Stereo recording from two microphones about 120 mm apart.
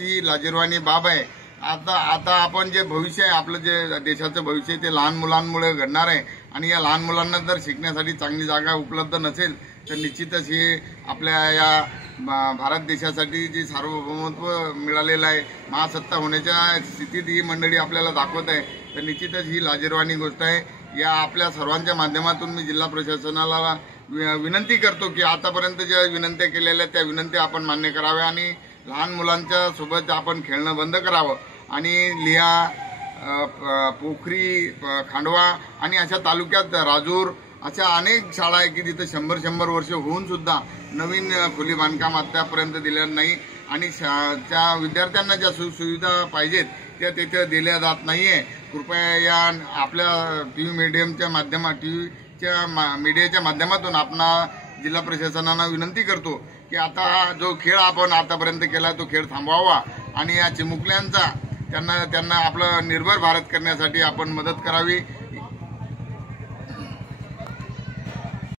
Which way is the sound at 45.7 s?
20° left (ahead or behind).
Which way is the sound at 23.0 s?
20° left (ahead or behind).